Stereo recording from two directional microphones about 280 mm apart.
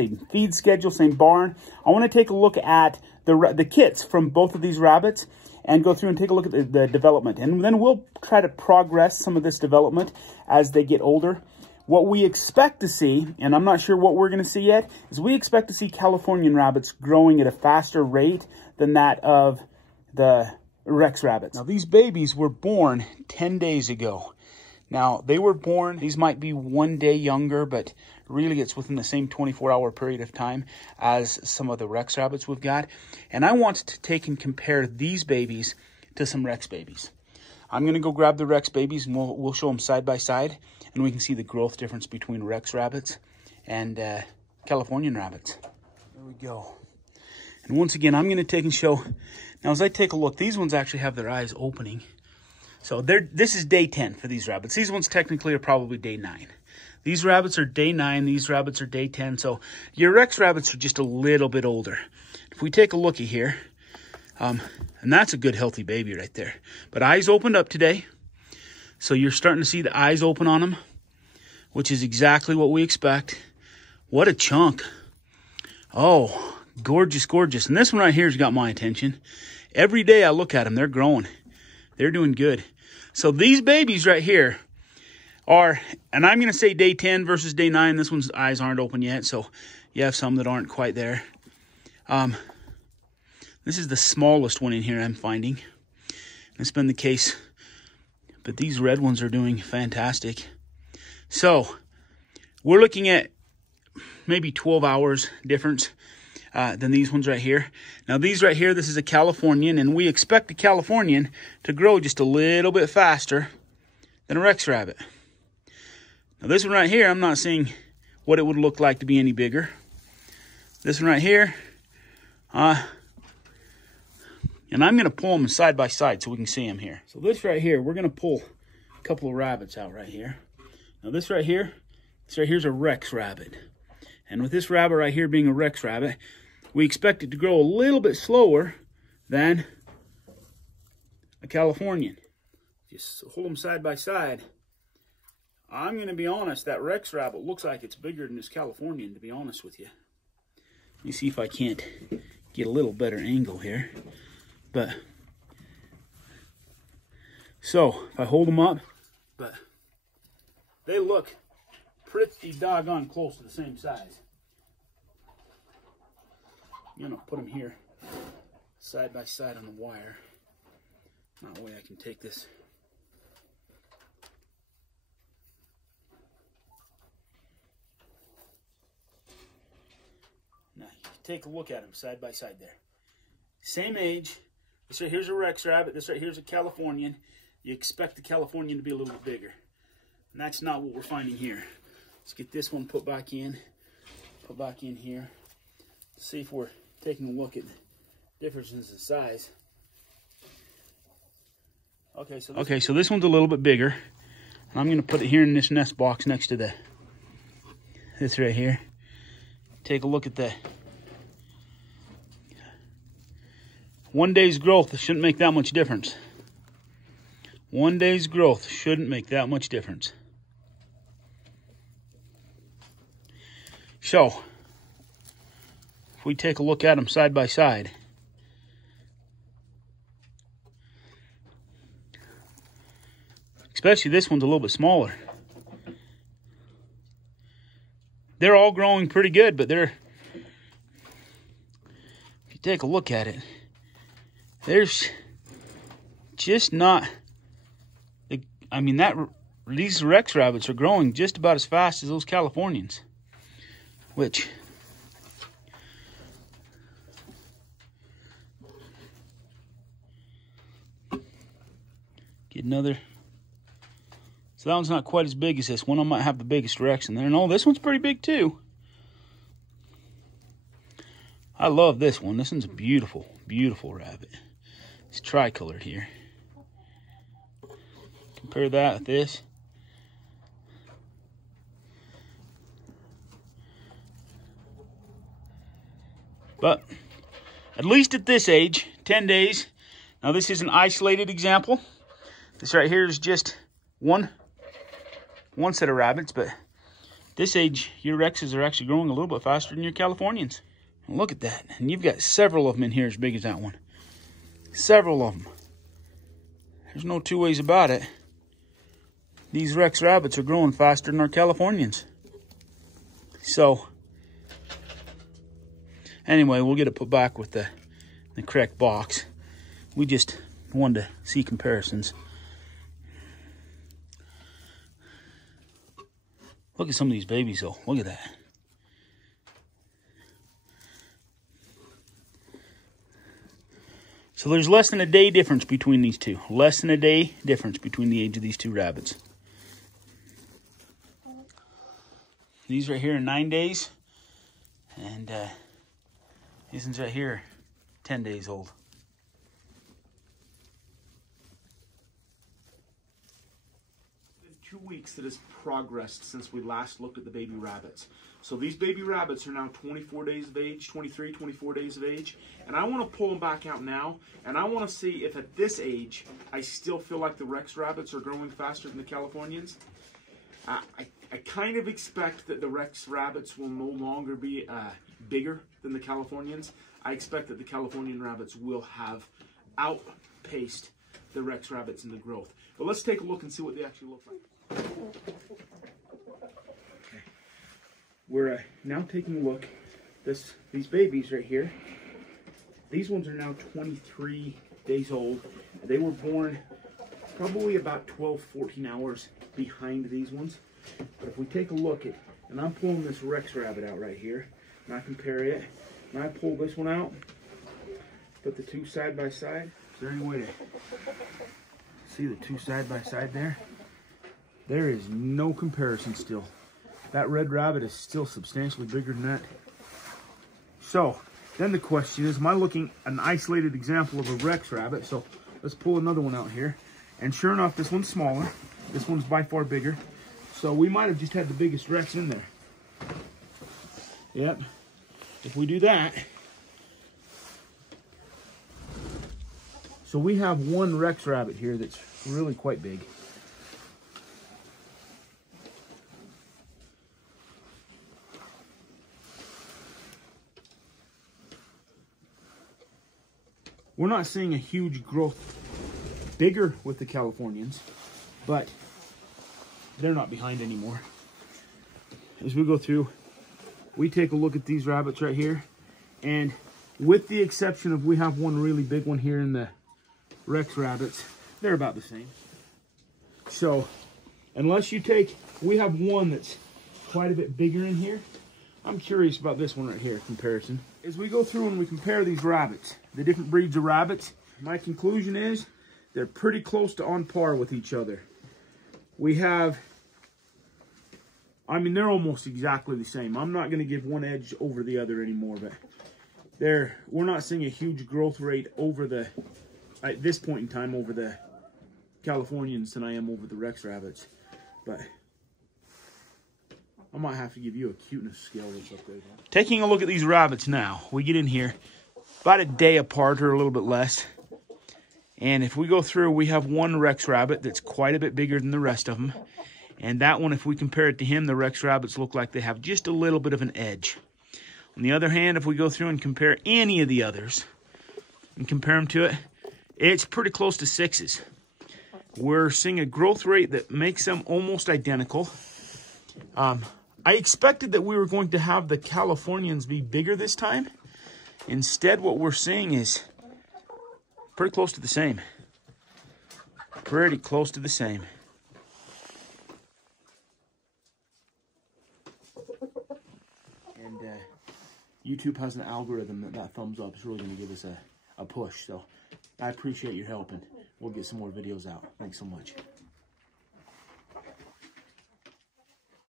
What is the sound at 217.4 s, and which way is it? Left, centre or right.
Speech, centre.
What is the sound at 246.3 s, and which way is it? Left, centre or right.
A man's voice, centre.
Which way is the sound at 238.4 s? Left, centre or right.
Centre.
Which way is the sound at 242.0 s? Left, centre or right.
Centre.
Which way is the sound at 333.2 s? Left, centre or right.
Centre.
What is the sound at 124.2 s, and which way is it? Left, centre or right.
Speech, centre.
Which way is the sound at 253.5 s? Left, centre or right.
Centre.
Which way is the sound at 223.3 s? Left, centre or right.
Centre.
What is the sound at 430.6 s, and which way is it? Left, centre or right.
Speech, right.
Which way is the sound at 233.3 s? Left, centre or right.
Centre.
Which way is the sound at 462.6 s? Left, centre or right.
Centre.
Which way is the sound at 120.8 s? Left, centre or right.
Centre.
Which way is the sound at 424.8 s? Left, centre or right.
Centre.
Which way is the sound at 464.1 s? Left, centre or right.
Centre.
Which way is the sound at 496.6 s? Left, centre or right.
Centre.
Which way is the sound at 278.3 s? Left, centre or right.
Centre.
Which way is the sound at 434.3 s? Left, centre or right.
Centre.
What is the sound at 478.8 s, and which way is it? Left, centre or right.
Speech, right.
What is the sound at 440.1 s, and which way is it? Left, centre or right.
Speech, centre.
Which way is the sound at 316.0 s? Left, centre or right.
Centre.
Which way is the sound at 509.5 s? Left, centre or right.
Centre.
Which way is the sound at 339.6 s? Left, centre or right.
Centre.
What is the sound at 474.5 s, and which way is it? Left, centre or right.
Speech, right.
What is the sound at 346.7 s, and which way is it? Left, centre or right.
Speech, centre.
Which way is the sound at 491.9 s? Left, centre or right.
Centre.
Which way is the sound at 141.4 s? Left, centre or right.
Centre.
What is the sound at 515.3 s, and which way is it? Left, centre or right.
Speech, centre.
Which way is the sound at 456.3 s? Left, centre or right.
Centre.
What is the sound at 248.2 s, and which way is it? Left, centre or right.
A man's voice, centre.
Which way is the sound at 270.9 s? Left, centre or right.
Centre.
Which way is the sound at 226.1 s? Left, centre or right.
Centre.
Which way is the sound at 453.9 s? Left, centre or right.
Centre.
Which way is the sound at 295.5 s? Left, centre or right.
Centre.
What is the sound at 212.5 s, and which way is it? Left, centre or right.
Biting, centre.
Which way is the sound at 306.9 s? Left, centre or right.
Centre.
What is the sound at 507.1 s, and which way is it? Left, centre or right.
Speech, centre.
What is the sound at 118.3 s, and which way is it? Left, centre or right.
Speech, centre.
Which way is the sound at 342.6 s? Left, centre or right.
Centre.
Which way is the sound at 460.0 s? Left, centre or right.
Right.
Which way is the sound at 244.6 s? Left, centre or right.
Centre.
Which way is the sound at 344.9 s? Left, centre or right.
Centre.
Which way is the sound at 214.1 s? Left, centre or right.
Centre.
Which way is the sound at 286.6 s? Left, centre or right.
Centre.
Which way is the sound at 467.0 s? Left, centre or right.
Centre.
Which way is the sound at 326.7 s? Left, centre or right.
Centre.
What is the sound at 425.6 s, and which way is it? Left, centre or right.
Speech, centre.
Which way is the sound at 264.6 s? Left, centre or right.
Centre.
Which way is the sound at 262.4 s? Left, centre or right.
Centre.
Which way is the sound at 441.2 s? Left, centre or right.
Centre.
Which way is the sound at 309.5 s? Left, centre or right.
Centre.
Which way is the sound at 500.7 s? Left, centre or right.
Centre.